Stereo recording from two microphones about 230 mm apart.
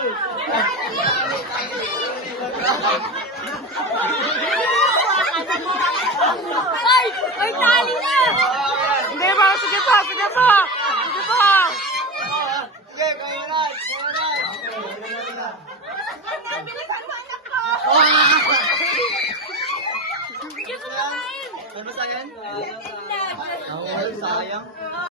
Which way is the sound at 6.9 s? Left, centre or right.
Centre.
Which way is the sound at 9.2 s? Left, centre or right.
Centre.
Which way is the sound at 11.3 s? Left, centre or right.
Centre.